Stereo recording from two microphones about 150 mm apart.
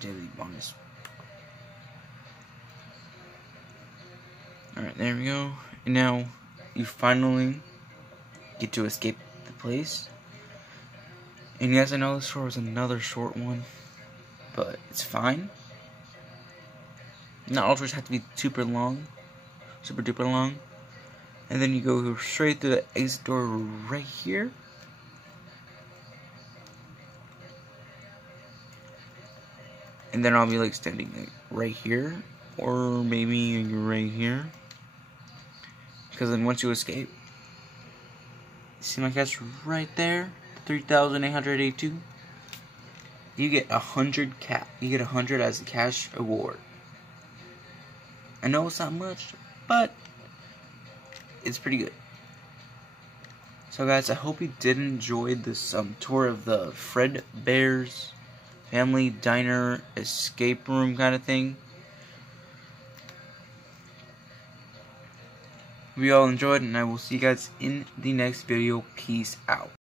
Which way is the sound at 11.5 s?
15° right (ahead or behind).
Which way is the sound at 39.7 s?
15° right (ahead or behind).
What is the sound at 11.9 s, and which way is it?
Speech, 5° left (ahead or behind).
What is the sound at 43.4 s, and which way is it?
Speech, 15° right (ahead or behind).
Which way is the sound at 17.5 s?
5° right (ahead or behind).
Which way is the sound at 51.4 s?
15° right (ahead or behind).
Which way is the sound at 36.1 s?
10° right (ahead or behind).